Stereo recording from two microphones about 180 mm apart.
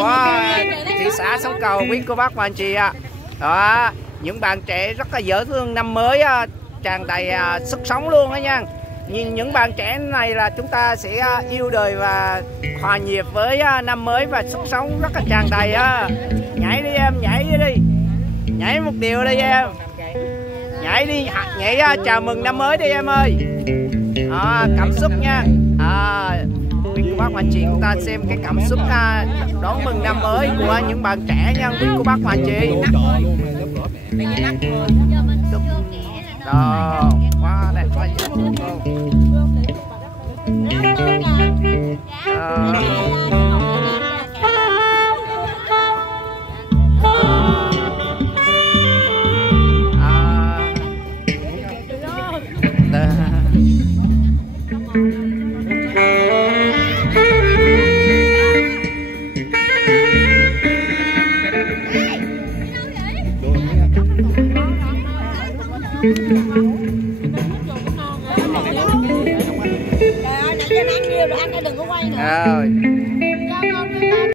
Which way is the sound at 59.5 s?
60° right (ahead or behind).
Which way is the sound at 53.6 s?
60° right (ahead or behind).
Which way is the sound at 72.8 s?
55° right (ahead or behind).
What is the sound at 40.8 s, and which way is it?
Music, 55° right (ahead or behind).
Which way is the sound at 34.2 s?
60° right (ahead or behind).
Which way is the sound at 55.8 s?
60° right (ahead or behind).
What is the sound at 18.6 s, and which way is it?
Speech, centre (ahead or behind).